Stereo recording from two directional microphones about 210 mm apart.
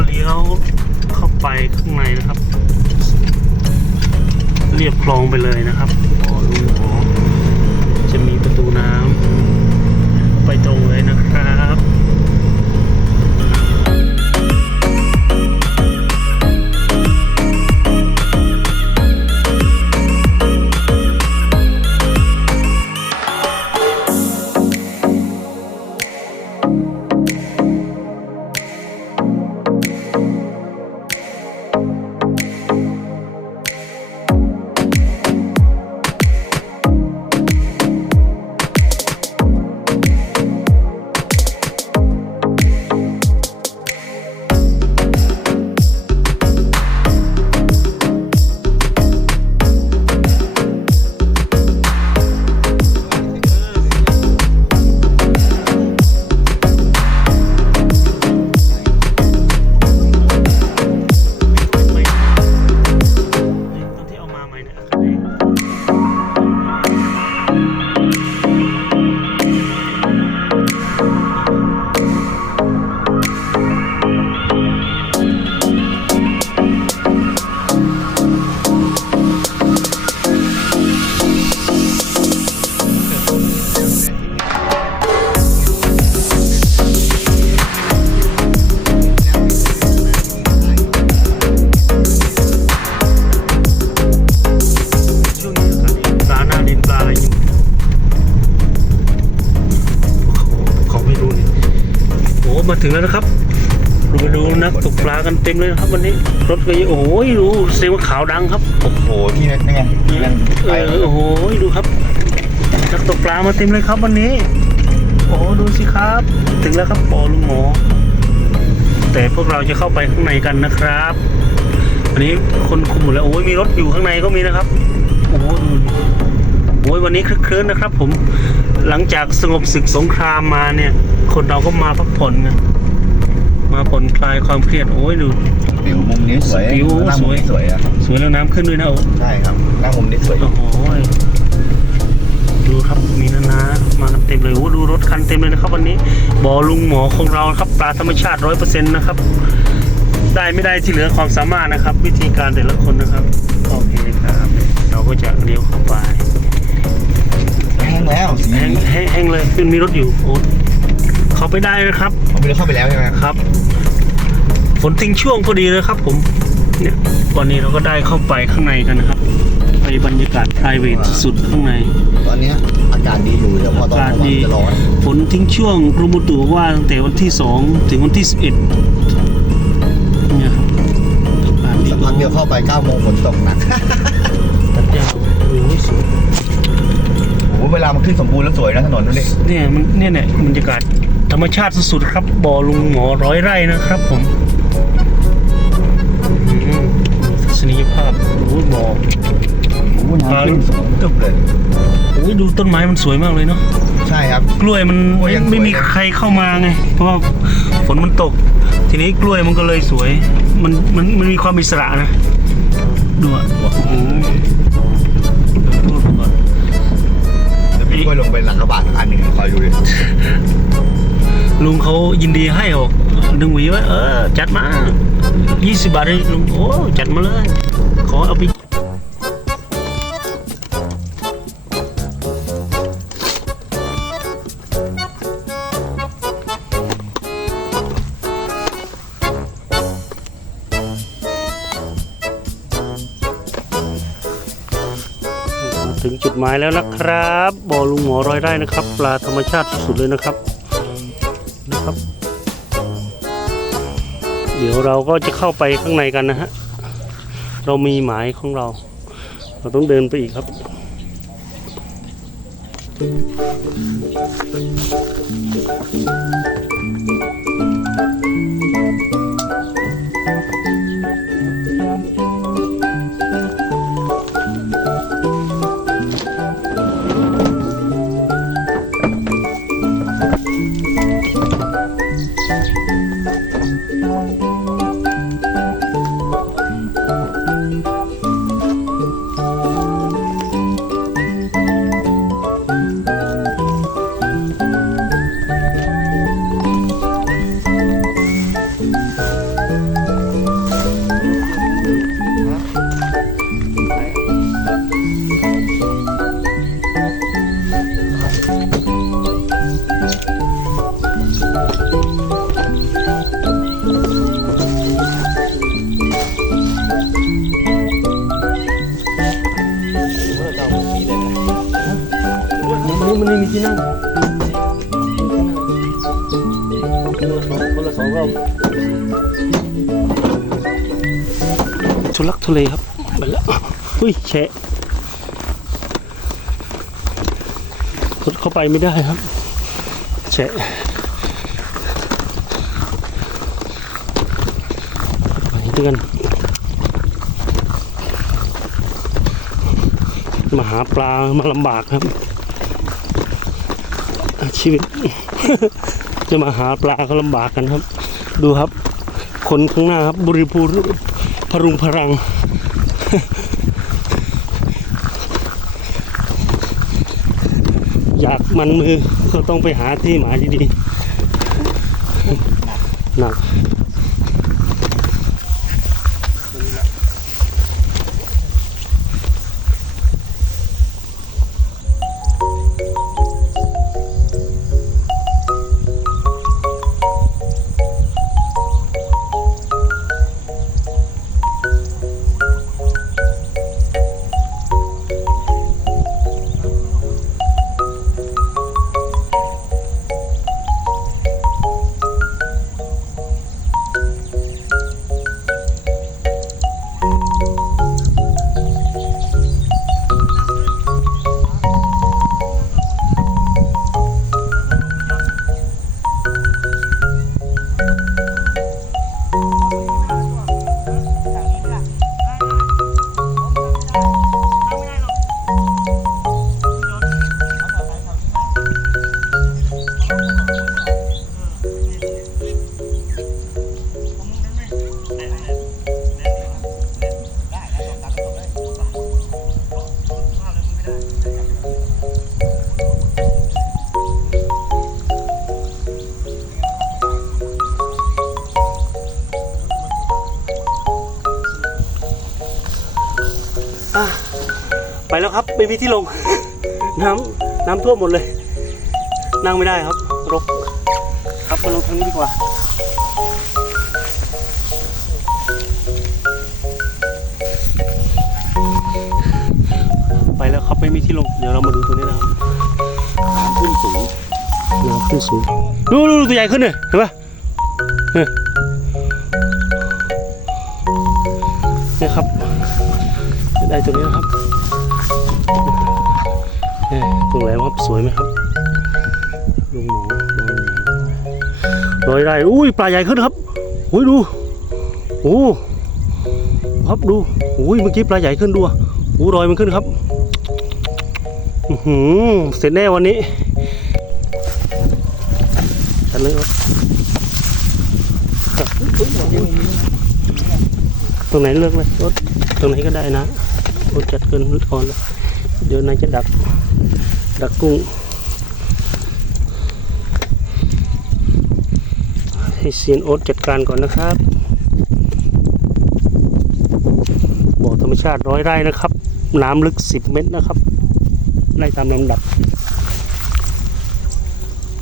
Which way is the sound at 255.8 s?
Centre (ahead or behind).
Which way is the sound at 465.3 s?
Centre (ahead or behind).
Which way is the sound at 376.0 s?
5° left (ahead or behind).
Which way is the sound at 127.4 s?
5° left (ahead or behind).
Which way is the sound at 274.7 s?
Centre (ahead or behind).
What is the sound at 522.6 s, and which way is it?
Speech, 5° right (ahead or behind).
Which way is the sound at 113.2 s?
10° right (ahead or behind).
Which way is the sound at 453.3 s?
15° right (ahead or behind).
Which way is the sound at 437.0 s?
Centre (ahead or behind).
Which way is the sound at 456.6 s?
5° right (ahead or behind).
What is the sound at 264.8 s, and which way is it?
Music, 25° right (ahead or behind).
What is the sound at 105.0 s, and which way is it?
Speech, 5° left (ahead or behind).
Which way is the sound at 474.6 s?
Centre (ahead or behind).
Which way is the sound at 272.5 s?
Centre (ahead or behind).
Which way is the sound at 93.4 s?
Centre (ahead or behind).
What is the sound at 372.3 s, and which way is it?
Speech, 25° left (ahead or behind).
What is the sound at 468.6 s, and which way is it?
Music, centre (ahead or behind).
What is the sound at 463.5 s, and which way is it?
Music, centre (ahead or behind).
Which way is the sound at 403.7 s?
Centre (ahead or behind).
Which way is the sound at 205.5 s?
Centre (ahead or behind).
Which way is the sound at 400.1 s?
Centre (ahead or behind).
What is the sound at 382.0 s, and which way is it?
Music, centre (ahead or behind).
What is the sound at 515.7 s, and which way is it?
Speech, 15° right (ahead or behind).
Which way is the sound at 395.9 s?
Centre (ahead or behind).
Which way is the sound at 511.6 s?
15° right (ahead or behind).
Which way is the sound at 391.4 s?
Centre (ahead or behind).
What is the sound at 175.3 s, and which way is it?
Speech, centre (ahead or behind).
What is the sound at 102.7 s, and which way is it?
Speech, centre (ahead or behind).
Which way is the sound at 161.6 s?
Centre (ahead or behind).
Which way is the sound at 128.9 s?
Centre (ahead or behind).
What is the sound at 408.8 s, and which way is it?
Music, 20° left (ahead or behind).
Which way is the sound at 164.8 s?
Centre (ahead or behind).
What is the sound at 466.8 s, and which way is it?
Music, centre (ahead or behind).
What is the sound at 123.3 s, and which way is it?
Speech, 5° left (ahead or behind).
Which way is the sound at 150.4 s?
Centre (ahead or behind).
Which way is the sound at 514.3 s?
Centre (ahead or behind).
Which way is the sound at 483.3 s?
5° left (ahead or behind).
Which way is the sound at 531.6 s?
50° right (ahead or behind).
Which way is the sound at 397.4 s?
Centre (ahead or behind).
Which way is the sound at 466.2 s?
Centre (ahead or behind).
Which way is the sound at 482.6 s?
15° left (ahead or behind).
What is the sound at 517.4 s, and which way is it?
Speech, 10° right (ahead or behind).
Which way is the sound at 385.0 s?
Centre (ahead or behind).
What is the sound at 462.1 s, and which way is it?
Music, 15° left (ahead or behind).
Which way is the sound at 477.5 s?
Centre (ahead or behind).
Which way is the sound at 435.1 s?
Centre (ahead or behind).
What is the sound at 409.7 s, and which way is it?
Music, centre (ahead or behind).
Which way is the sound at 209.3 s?
Centre (ahead or behind).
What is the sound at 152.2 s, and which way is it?
Speech, centre (ahead or behind).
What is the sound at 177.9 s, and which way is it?
Speech, centre (ahead or behind).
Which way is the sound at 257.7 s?
Centre (ahead or behind).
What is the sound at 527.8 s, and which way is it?
Speech, 15° right (ahead or behind).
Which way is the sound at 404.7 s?
Centre (ahead or behind).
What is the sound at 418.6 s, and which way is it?
Insect, centre (ahead or behind).